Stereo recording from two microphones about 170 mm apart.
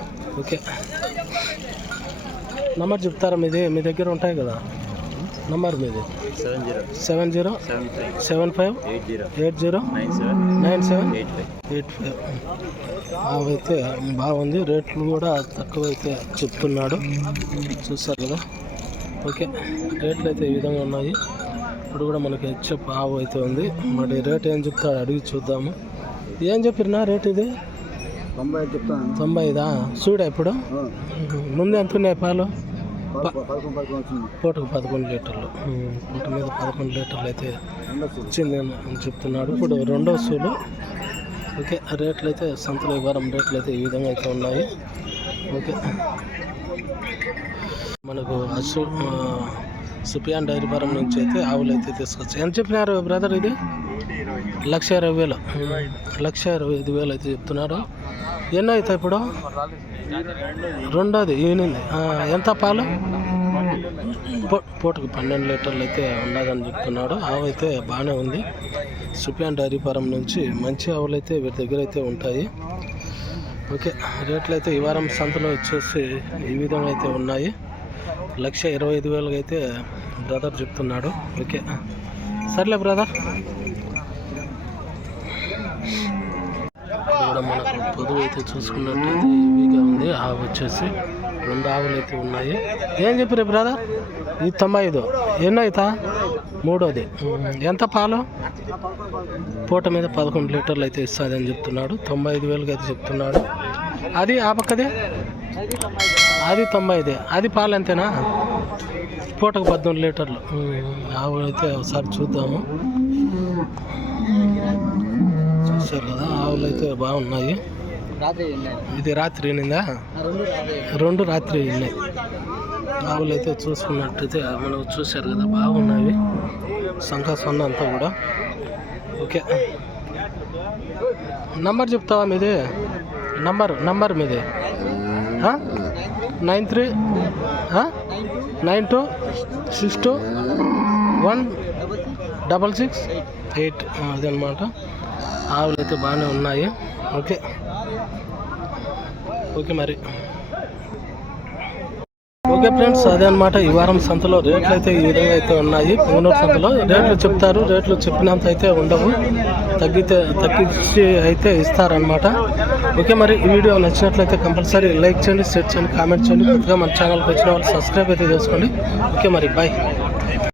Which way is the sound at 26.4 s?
Centre (ahead or behind).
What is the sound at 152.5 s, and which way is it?
Speech, 10° right (ahead or behind).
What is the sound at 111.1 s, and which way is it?
A man's voice, 30° right (ahead or behind).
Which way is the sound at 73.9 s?
20° right (ahead or behind).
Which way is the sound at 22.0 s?
10° right (ahead or behind).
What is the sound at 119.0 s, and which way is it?
Speech, 15° right (ahead or behind).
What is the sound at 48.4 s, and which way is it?
Speech, 20° right (ahead or behind).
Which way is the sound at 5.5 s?
25° right (ahead or behind).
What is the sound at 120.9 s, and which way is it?
A man's voice, 30° right (ahead or behind).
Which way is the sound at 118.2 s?
90° right.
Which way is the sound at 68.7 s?
15° right (ahead or behind).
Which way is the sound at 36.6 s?
Centre (ahead or behind).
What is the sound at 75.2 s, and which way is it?
Speech, 30° right (ahead or behind).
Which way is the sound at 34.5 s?
10° right (ahead or behind).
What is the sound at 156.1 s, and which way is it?
Speech, 5° right (ahead or behind).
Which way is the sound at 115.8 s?
40° right (ahead or behind).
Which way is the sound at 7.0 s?
15° right (ahead or behind).